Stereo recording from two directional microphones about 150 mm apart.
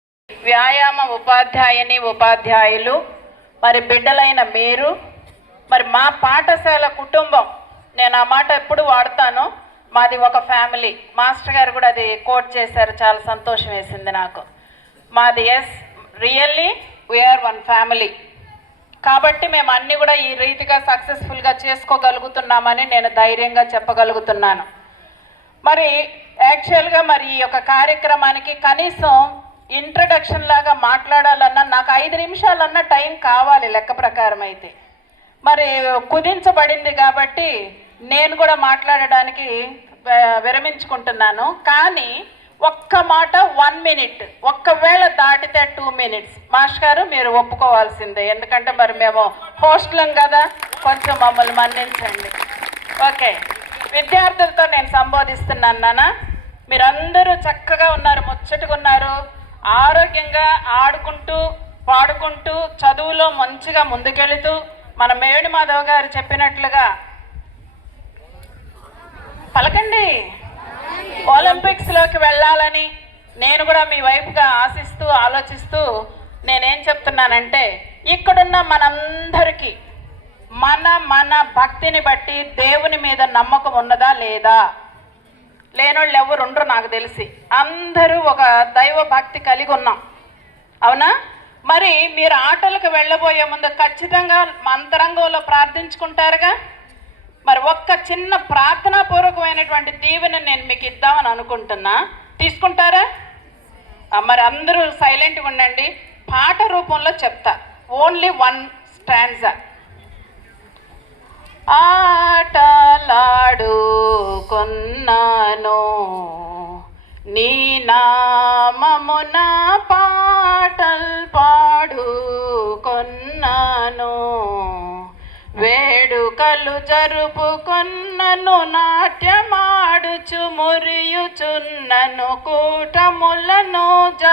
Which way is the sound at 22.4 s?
20° left (ahead or behind).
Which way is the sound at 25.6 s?
20° left (ahead or behind).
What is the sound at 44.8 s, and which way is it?
A woman's voice, 15° left (ahead or behind).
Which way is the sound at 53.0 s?
15° left (ahead or behind).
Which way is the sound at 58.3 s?
15° left (ahead or behind).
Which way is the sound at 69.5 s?
15° left (ahead or behind).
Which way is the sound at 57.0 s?
45° left (ahead or behind).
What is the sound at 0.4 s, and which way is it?
A woman's voice, 15° left (ahead or behind).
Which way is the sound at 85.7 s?
15° left (ahead or behind).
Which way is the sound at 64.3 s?
15° left (ahead or behind).